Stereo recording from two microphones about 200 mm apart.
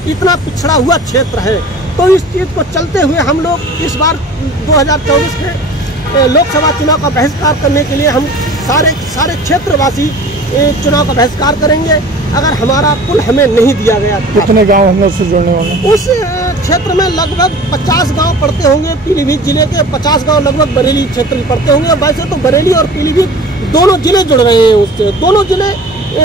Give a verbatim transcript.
इतना पिछड़ा हुआ क्षेत्र है। तो इस चीज़ को चलते हुए हम लोग इस बार दो हज़ार चौबीस के लोकसभा चुनाव का बहिष्कार करने के लिए हम सारे सारे क्षेत्रवासी चुनाव का बहिष्कार करेंगे अगर हमारा पुल हमें नहीं दिया गया। कितने गांव होंगे उससे जुड़ने वाले? उस क्षेत्र में लगभग पचास गांव पड़ते होंगे। पीलीभीत जिले के पचास गांव लगभग बरेली क्षेत्र में पड़ते होंगे। वैसे तो बरेली और पीलीभीत दोनों जिले जुड़ रहे हैं उससे, दोनों जिले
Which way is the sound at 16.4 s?
20° left (ahead or behind).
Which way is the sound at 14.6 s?
45° right (ahead or behind).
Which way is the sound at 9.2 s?
15° left (ahead or behind).